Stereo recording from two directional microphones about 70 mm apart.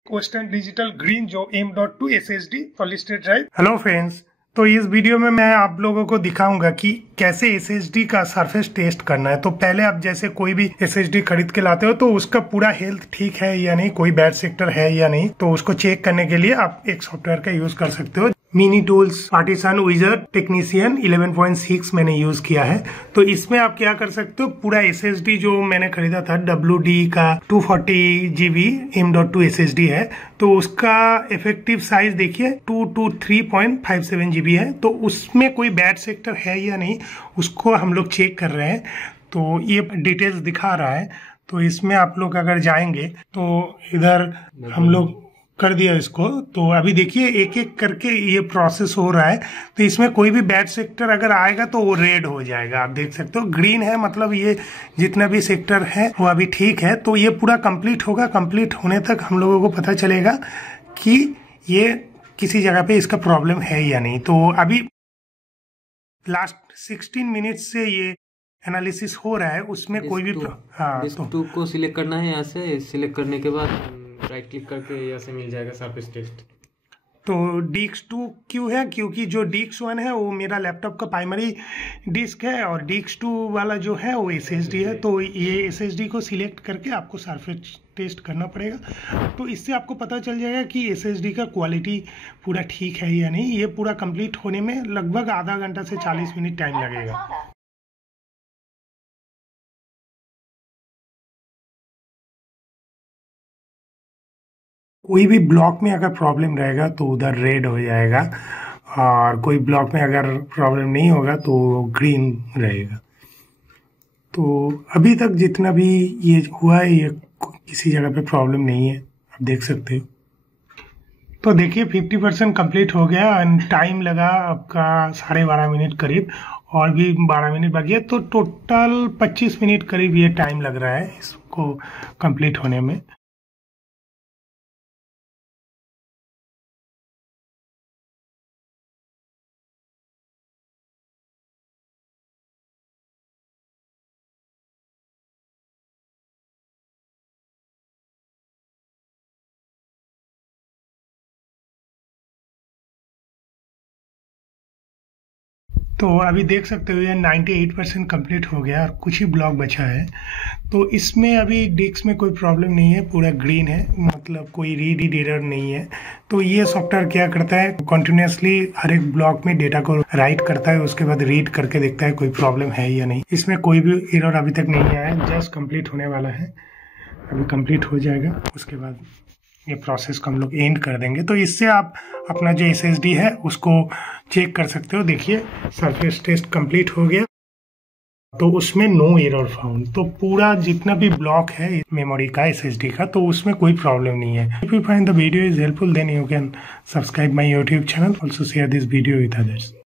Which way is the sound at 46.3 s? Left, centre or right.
Left.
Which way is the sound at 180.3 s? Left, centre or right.
Left.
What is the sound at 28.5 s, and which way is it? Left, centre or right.
Speech, right.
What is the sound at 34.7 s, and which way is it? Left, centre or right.
Speech, right.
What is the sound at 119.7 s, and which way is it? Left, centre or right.
Speech, right.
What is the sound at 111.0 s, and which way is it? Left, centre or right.
Speech, right.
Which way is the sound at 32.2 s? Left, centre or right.
Right.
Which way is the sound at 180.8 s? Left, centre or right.
Centre.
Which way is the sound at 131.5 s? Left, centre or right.
Centre.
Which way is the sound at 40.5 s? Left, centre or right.
Centre.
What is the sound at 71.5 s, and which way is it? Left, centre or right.
Speech, left.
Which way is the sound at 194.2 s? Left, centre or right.
Left.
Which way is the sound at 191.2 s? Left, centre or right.
Centre.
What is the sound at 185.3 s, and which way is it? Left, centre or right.
Speech, right.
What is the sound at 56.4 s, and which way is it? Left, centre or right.
Speech, left.